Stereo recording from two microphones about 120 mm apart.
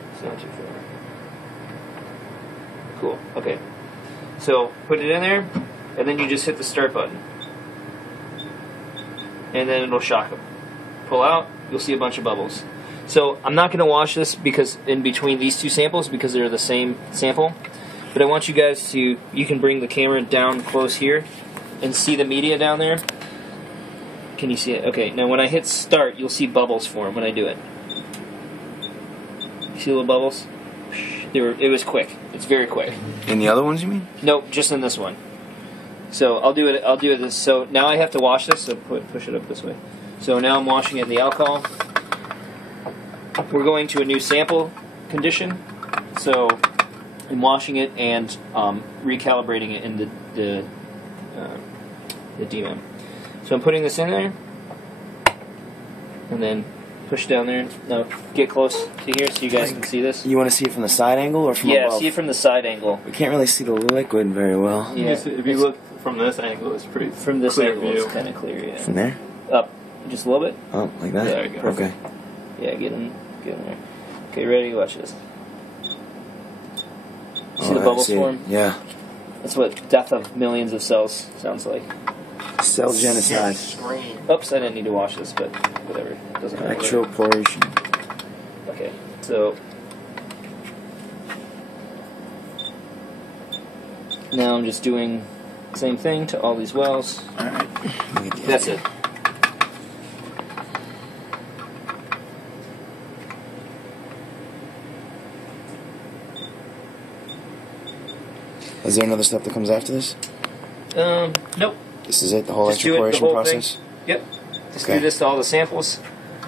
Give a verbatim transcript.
It's not too far. Cool. Okay. So put it in there, and then you just hit the start button. And then it'll shock them. Pull out, you'll see a bunch of bubbles. So I'm not going to wash this because in between these two samples because they're the same sample. But I want you guys to, you can bring the camera down close here and see the media down there. Can you see it? Okay, now when I hit start, you'll see bubbles form when I do it. See little bubbles? They were, it was quick. It's very quick. In the other ones, you mean? Nope, just in this one. So I'll do it. I'll do it this. So now I have to wash this. So put, push it up this way. So now I'm washing it in the alcohol. We're going to a new sample condition. So I'm washing it and um, recalibrating it in the the, uh, the D M. So I'm putting this in there, and then push down there. Now get close to here so you guys can see this. You want to see it from the side angle or from yeah, above? Yeah, see it from the side angle. We can't really see the liquid very well. Yeah, if you look from this angle, it's pretty from this clear angle, view. It's kind of clear. Yeah. From there? Up, just a little bit. Oh, like that. There you go. Okay. Yeah, get in, get in there. Okay, ready? Watch this. See oh, the bubbles see form? Yeah. That's what death of millions of cells sounds like. Cell genocide. Oops, I didn't need to wash this, but whatever. It doesn't matter. Electroporation. Okay, so now I'm just doing the same thing to all these wells. Alright. That's it. Is there another step that comes after this? Um, nope. This is it, the whole electroporation process? Thing. Yep. Just okay. do this to all the samples.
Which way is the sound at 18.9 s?
65° right (ahead or behind).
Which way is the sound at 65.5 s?
35° right (ahead or behind).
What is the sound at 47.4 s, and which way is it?
Speech, 40° right (ahead or behind).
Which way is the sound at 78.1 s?
35° left (ahead or behind).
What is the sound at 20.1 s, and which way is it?
Speech, 55° right (ahead or behind).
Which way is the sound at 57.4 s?
10° right (ahead or behind).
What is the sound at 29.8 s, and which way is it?
Speech, centre (ahead or behind).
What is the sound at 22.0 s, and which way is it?
Speech, 5° right (ahead or behind).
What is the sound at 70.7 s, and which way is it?
Speech, 30° left (ahead or behind).